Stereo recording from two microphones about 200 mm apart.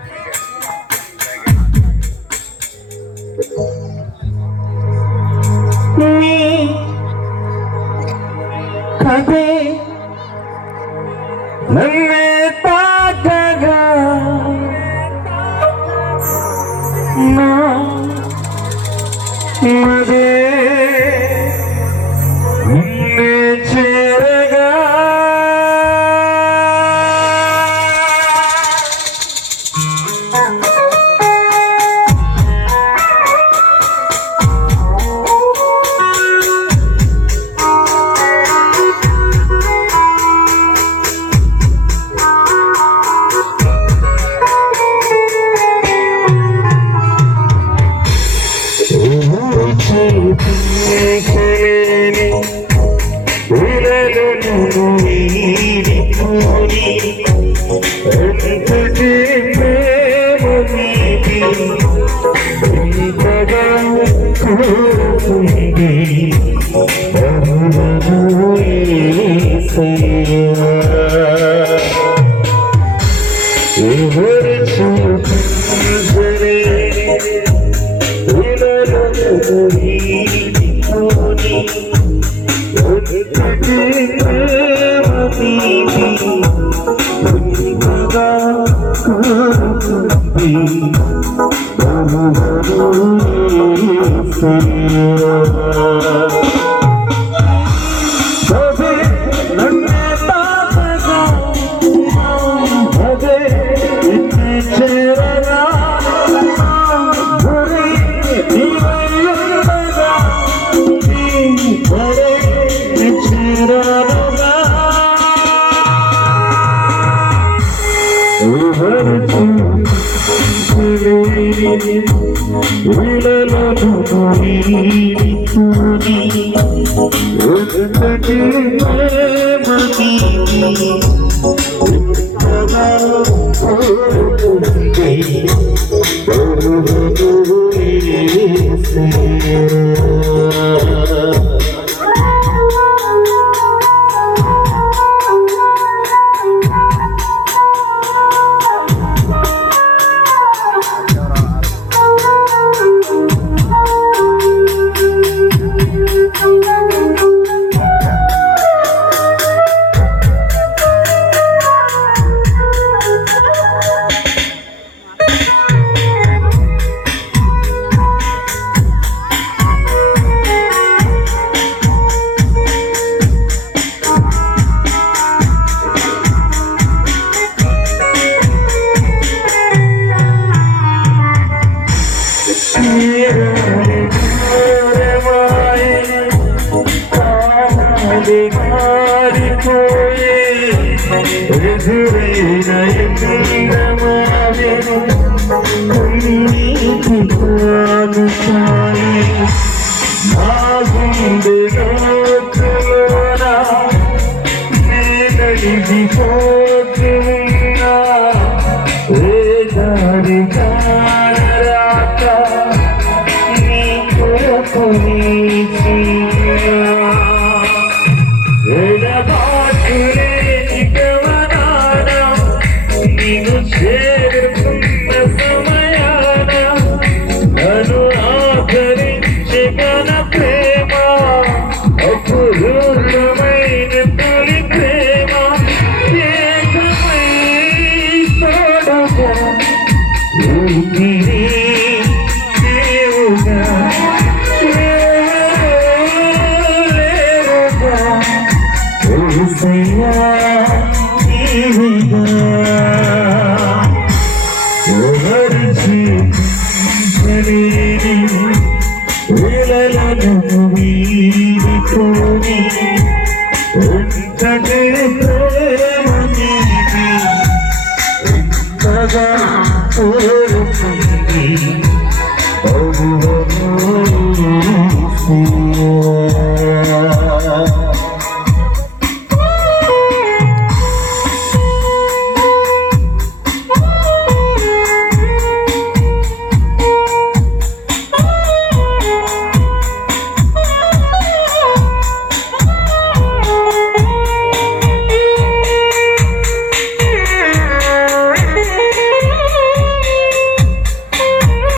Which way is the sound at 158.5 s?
60° right (ahead or behind).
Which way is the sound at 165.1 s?
60° right (ahead or behind).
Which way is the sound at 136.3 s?
55° right (ahead or behind).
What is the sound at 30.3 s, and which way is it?
Music, 35° left (ahead or behind).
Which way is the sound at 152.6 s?
35° right (ahead or behind).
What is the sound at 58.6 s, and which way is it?
Music, 50° left (ahead or behind).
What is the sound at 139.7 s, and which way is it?
Music, 55° right (ahead or behind).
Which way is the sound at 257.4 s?
30° left (ahead or behind).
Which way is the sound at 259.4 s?
50° left (ahead or behind).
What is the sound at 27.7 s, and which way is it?
Music, 35° left (ahead or behind).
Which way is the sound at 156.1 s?
10° right (ahead or behind).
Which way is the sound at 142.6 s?
30° right (ahead or behind).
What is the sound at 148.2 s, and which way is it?
Organ, 30° right (ahead or behind).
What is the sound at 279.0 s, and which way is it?
Music, 15° left (ahead or behind).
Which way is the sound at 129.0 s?
25° right (ahead or behind).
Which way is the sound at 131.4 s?
50° right (ahead or behind).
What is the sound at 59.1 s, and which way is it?
Music of bollywood, 30° left (ahead or behind).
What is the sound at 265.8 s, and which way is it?
Music, 45° left (ahead or behind).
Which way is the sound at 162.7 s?
55° right (ahead or behind).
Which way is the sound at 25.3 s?
Centre (ahead or behind).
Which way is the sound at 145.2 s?
5° left (ahead or behind).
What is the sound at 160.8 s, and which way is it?
Organ, 55° right (ahead or behind).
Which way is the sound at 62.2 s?
45° left (ahead or behind).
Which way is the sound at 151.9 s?
20° right (ahead or behind).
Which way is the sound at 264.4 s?
45° left (ahead or behind).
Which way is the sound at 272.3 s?
20° left (ahead or behind).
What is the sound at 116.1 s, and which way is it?
Music, 15° left (ahead or behind).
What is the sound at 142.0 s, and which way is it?
Music, 40° right (ahead or behind).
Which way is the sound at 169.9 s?
45° left (ahead or behind).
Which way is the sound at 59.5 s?
50° left (ahead or behind).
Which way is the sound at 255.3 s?
45° left (ahead or behind).